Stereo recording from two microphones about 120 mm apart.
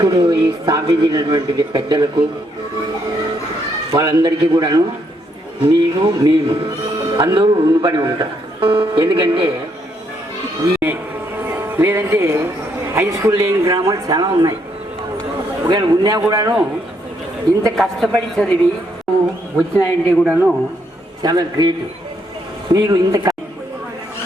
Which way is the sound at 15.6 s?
40° right (ahead or behind).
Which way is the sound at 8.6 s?
50° right (ahead or behind).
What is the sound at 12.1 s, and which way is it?
Speech, 20° right (ahead or behind).